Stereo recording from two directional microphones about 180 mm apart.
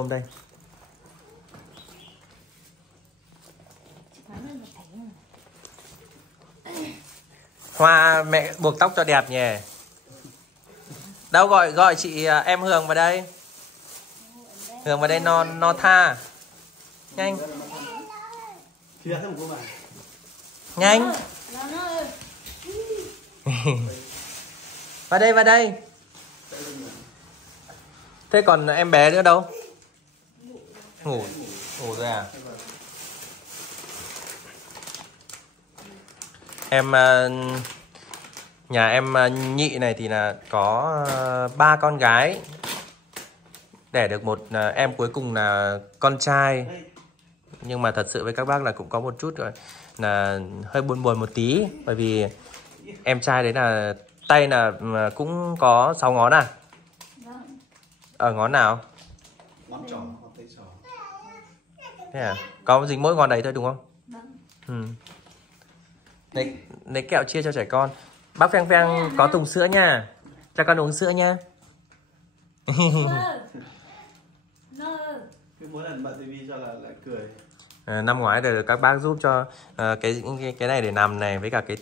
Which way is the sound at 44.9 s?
20° right (ahead or behind).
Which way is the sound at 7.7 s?
15° right (ahead or behind).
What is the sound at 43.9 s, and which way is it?
Speech, 10° right (ahead or behind).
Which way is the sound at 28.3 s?
10° left (ahead or behind).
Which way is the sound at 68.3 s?
10° left (ahead or behind).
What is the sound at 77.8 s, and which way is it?
Speech, 25° left (ahead or behind).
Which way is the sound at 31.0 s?
15° right (ahead or behind).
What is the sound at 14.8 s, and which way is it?
A man's voice, centre (ahead or behind).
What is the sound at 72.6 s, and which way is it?
A woman's voice, 25° left (ahead or behind).